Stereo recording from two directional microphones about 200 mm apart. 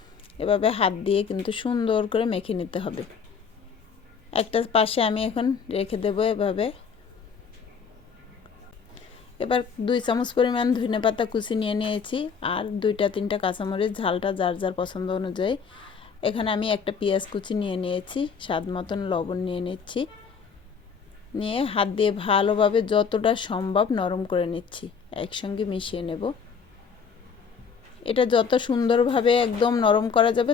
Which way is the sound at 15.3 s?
25° left (ahead or behind).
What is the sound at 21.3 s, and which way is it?
Speech, 25° left (ahead or behind).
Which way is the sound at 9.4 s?
25° left (ahead or behind).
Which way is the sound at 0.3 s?
25° left (ahead or behind).